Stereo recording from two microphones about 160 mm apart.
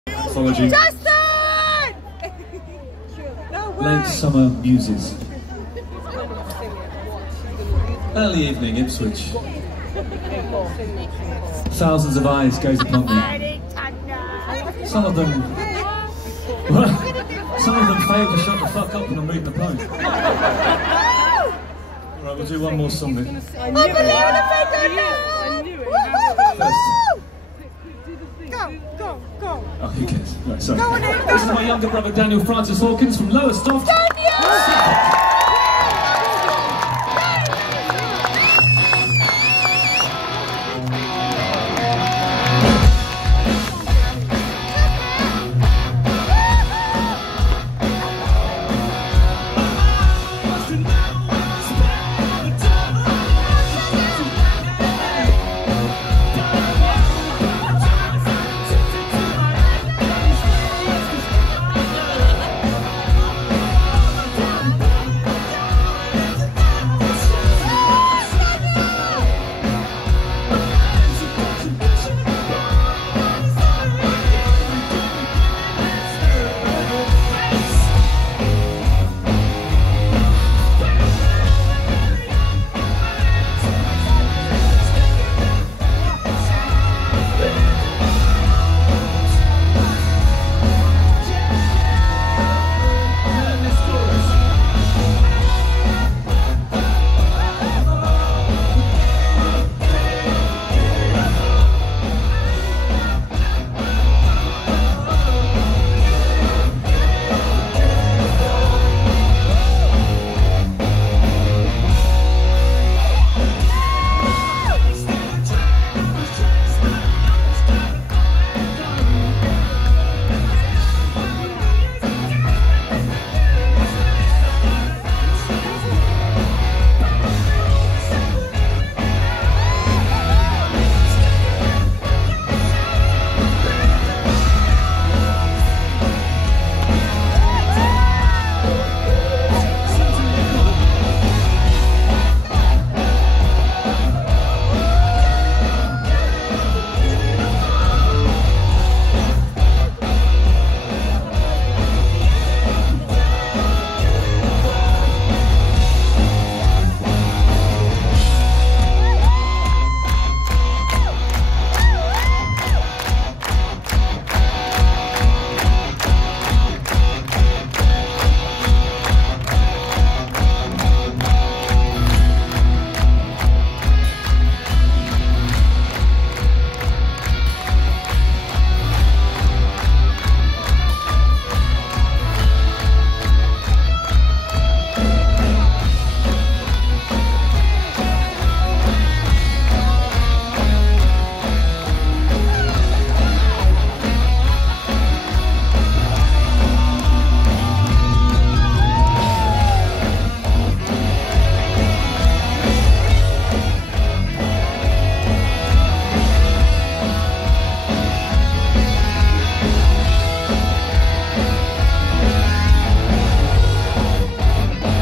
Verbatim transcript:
Apology. Justin! Late summer muses. Early evening, Ipswich. Thousands of eyes gaze upon me. Some of them, well, some of them fail to shut the fuck up when I'm reading the poem. Alright, we'll do one more song then. I knew it. I knew it. First. Go, go, go. Oh, who cares? Right, sorry. Go on in, go. This is my younger brother Daniel Francis Hawkins from Lowestoft. Daniel!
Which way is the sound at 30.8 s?
25° left (ahead or behind).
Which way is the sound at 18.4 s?
70° right (ahead or behind).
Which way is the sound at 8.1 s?
35° left (ahead or behind).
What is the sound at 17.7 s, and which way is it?
Crowd, 70° right (ahead or behind).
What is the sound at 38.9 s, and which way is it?
Music, 25° left (ahead or behind).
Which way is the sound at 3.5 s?
35° left (ahead or behind).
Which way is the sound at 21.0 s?
30° left (ahead or behind).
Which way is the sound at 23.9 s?
30° left (ahead or behind).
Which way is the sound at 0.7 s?
30° left (ahead or behind).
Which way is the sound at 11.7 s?
35° left (ahead or behind).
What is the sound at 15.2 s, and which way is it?
Speech, 75° right (ahead or behind).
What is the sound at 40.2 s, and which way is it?
Music, 5° left (ahead or behind).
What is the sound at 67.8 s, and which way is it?
Music, 30° left (ahead or behind).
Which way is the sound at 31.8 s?
35° left (ahead or behind).